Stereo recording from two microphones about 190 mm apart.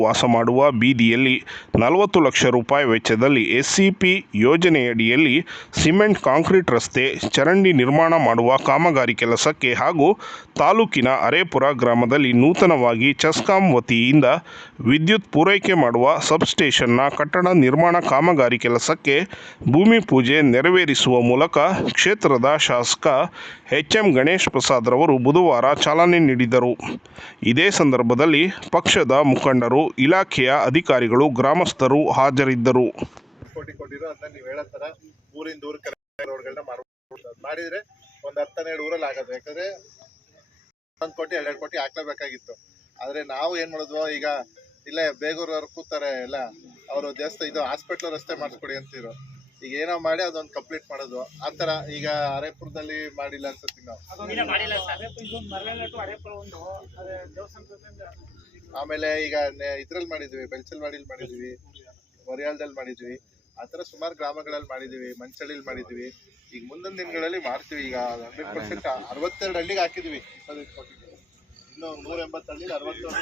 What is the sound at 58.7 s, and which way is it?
Speech, centre (ahead or behind).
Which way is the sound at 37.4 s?
Centre (ahead or behind).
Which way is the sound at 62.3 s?
Centre (ahead or behind).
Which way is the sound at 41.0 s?
Centre (ahead or behind).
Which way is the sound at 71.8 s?
Centre (ahead or behind).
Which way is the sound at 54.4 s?
45° left (ahead or behind).